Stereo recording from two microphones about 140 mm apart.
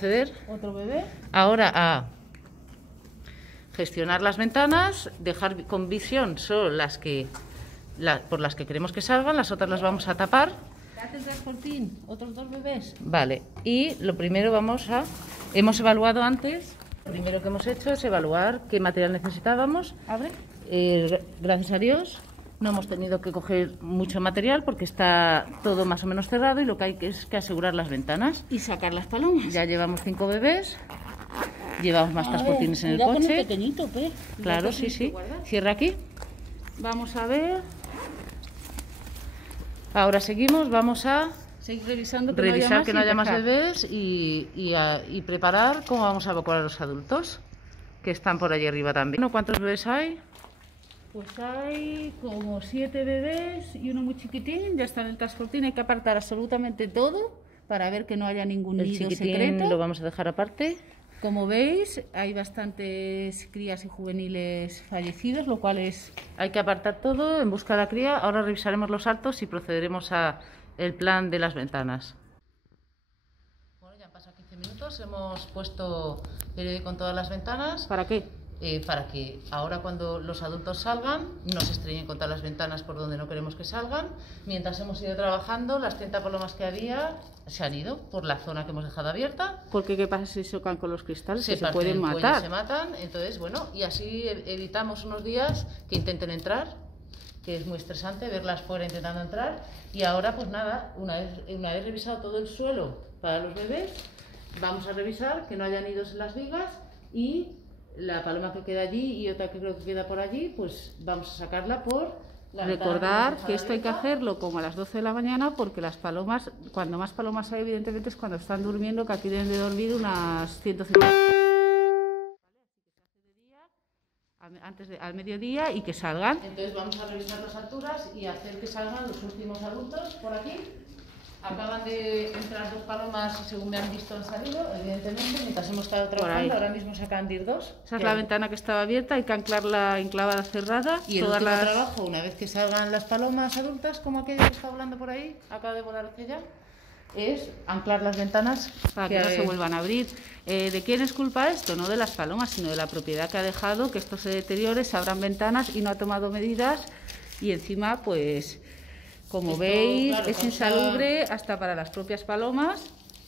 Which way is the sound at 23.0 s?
20° right (ahead or behind).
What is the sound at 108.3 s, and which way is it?
A woman's voice, 90° left.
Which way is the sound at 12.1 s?
45° right (ahead or behind).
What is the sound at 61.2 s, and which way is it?
Speech, 90° right.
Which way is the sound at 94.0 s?
20° right (ahead or behind).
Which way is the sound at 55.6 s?
90° right.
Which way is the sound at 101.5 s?
50° left (ahead or behind).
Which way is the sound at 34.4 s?
5° left (ahead or behind).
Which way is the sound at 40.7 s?
5° right (ahead or behind).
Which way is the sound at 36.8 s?
15° left (ahead or behind).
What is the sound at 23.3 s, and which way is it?
Speech, 10° right (ahead or behind).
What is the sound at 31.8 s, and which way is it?
Speech, 10° left (ahead or behind).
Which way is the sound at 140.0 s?
Centre (ahead or behind).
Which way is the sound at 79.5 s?
15° right (ahead or behind).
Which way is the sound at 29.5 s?
20° left (ahead or behind).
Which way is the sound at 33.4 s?
50° left (ahead or behind).